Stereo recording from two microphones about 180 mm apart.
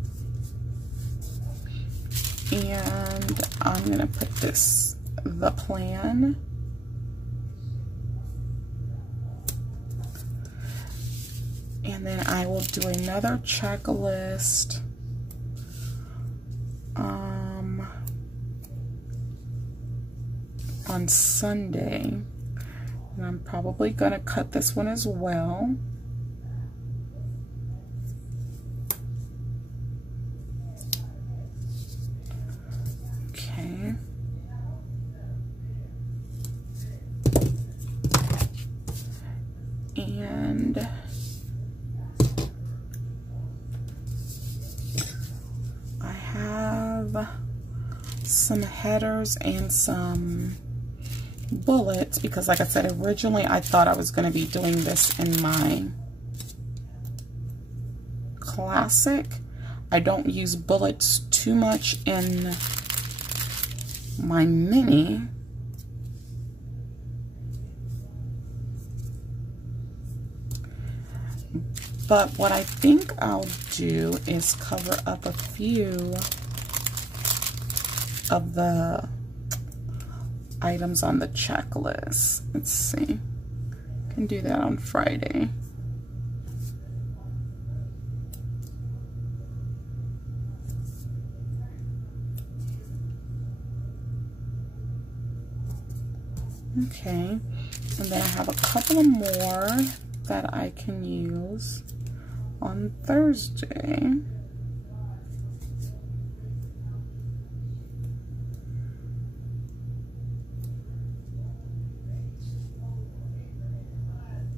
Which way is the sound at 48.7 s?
15° right (ahead or behind).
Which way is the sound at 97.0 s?
15° right (ahead or behind).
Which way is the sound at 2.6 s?
20° right (ahead or behind).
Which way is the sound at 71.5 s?
20° right (ahead or behind).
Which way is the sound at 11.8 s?
15° right (ahead or behind).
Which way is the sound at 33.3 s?
Centre (ahead or behind).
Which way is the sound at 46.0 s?
15° right (ahead or behind).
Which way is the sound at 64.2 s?
15° right (ahead or behind).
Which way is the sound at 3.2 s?
25° right (ahead or behind).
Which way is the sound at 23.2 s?
10° right (ahead or behind).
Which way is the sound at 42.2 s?
25° left (ahead or behind).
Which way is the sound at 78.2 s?
20° right (ahead or behind).